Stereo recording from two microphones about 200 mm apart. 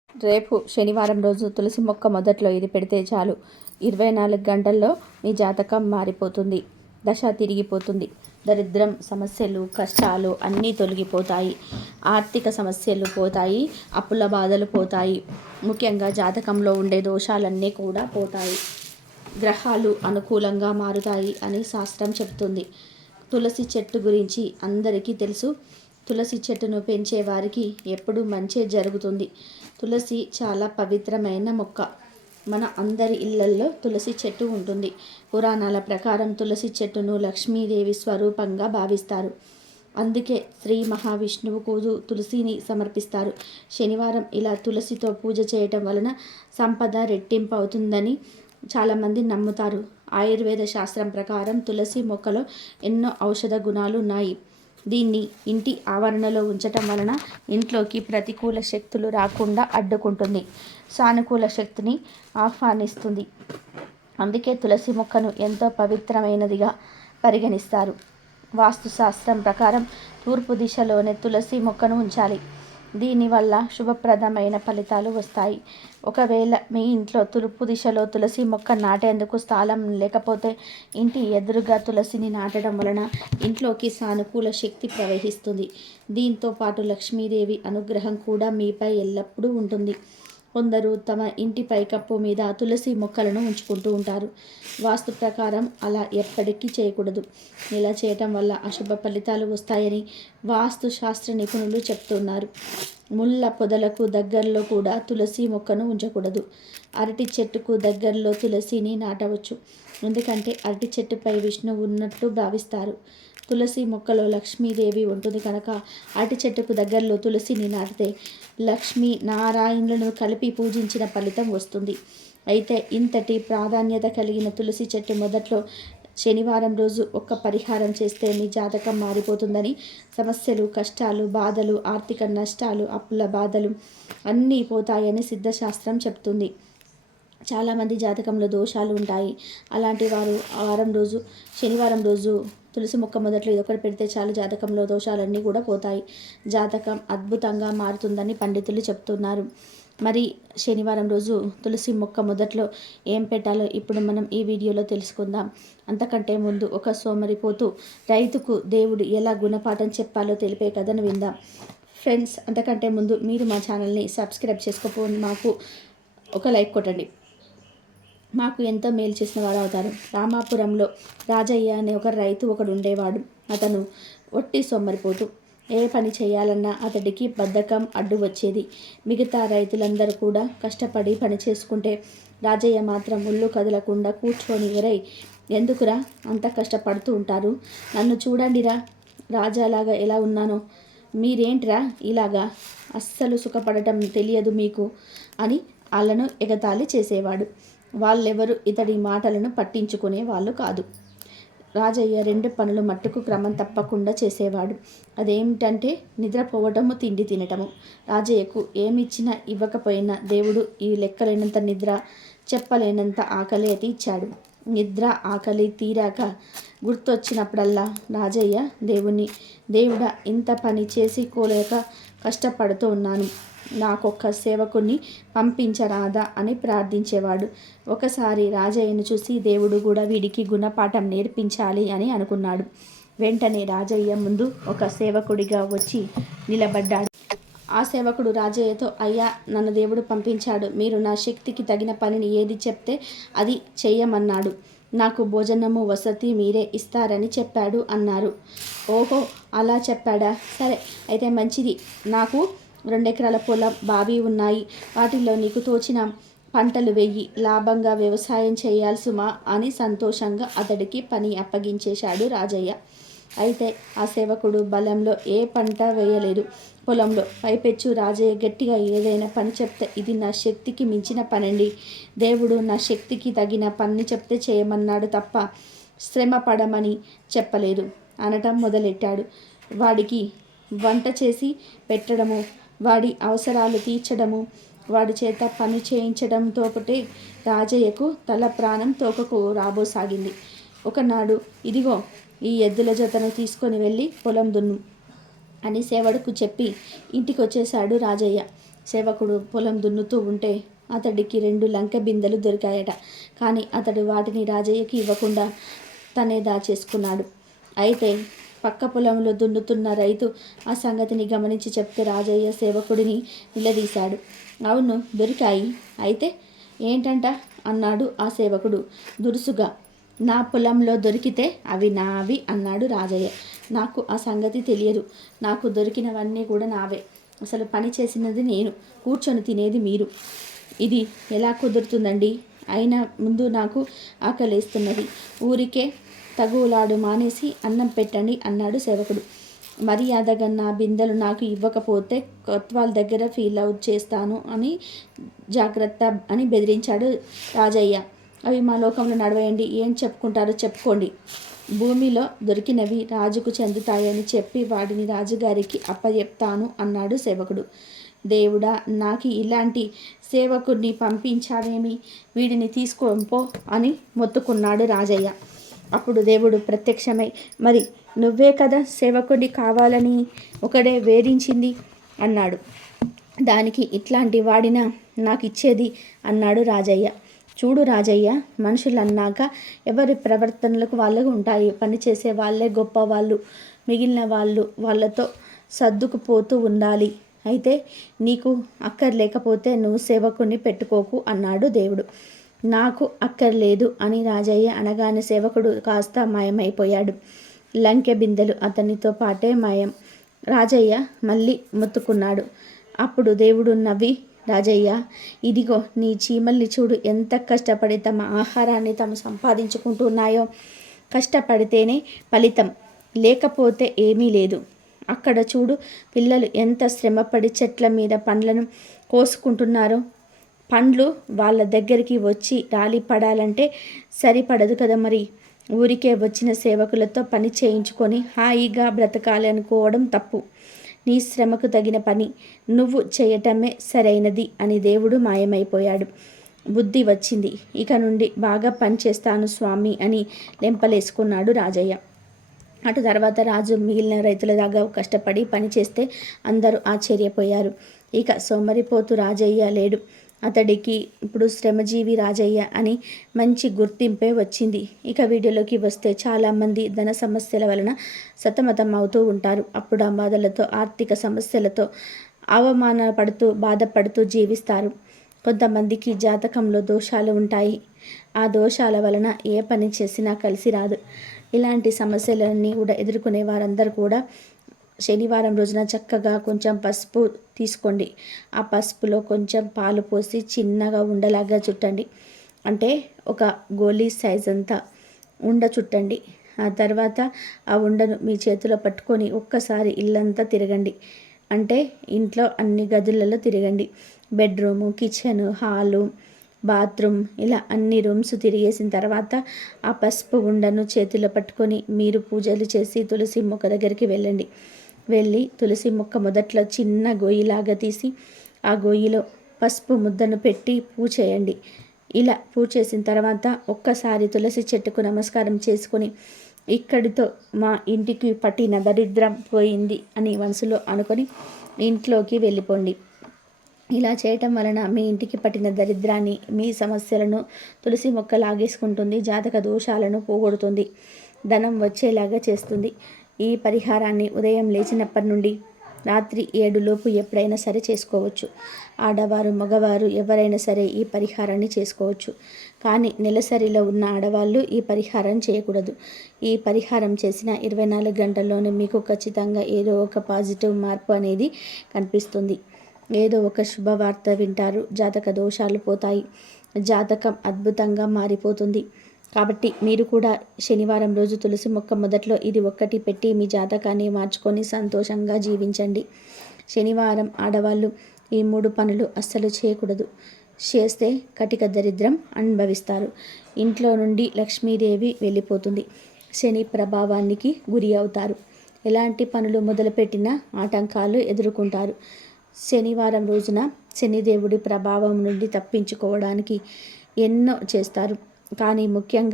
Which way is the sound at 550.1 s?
15° right (ahead or behind).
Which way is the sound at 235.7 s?
10° right (ahead or behind).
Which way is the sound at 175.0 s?
40° right (ahead or behind).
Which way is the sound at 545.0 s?
15° right (ahead or behind).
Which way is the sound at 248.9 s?
35° right (ahead or behind).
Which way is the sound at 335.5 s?
25° right (ahead or behind).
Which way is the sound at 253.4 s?
35° right (ahead or behind).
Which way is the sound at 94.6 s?
35° right (ahead or behind).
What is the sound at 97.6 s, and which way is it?
A woman's voice, 40° right (ahead or behind).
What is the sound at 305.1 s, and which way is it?
Speech, 35° right (ahead or behind).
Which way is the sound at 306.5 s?
25° right (ahead or behind).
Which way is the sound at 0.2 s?
25° right (ahead or behind).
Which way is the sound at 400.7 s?
15° right (ahead or behind).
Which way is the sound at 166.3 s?
25° right (ahead or behind).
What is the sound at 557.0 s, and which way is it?
Speech, 20° right (ahead or behind).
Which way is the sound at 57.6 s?
Centre (ahead or behind).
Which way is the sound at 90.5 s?
25° right (ahead or behind).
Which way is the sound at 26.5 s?
30° right (ahead or behind).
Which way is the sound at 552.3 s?
20° right (ahead or behind).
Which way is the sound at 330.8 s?
25° right (ahead or behind).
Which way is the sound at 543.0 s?
20° right (ahead or behind).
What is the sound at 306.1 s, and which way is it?
A woman's voice, 25° right (ahead or behind).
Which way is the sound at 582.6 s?
15° right (ahead or behind).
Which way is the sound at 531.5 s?
15° right (ahead or behind).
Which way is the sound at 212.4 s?
20° right (ahead or behind).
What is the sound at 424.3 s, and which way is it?
A woman's voice, 15° right (ahead or behind).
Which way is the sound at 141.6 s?
30° right (ahead or behind).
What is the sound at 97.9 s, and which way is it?
Speech, 25° right (ahead or behind).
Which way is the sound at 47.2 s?
25° right (ahead or behind).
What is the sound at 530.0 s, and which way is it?
Speech, 35° right (ahead or behind).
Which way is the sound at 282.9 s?
25° right (ahead or behind).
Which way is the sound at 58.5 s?
15° right (ahead or behind).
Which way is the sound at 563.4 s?
25° right (ahead or behind).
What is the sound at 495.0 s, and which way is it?
Speech, 15° right (ahead or behind).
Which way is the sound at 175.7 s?
25° right (ahead or behind).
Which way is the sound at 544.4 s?
50° right (ahead or behind).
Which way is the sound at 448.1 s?
15° right (ahead or behind).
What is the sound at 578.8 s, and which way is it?
A woman's voice, 15° right (ahead or behind).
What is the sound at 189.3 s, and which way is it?
Speech, 25° right (ahead or behind).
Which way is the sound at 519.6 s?
25° right (ahead or behind).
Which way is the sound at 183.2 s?
40° right (ahead or behind).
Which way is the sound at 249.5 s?
25° right (ahead or behind).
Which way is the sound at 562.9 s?
50° right (ahead or behind).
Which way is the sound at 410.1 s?
15° right (ahead or behind).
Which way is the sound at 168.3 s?
20° right (ahead or behind).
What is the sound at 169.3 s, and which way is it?
Speech, 35° right (ahead or behind).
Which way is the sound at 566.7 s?
20° right (ahead or behind).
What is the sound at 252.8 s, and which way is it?
A woman's voice, 25° right (ahead or behind).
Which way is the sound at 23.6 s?
30° right (ahead or behind).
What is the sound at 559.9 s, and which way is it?
Speech, 20° right (ahead or behind).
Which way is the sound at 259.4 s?
25° right (ahead or behind).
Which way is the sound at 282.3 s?
45° right (ahead or behind).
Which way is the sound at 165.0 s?
40° right (ahead or behind).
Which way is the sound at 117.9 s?
30° right (ahead or behind).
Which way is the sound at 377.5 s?
10° right (ahead or behind).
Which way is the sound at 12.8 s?
15° right (ahead or behind).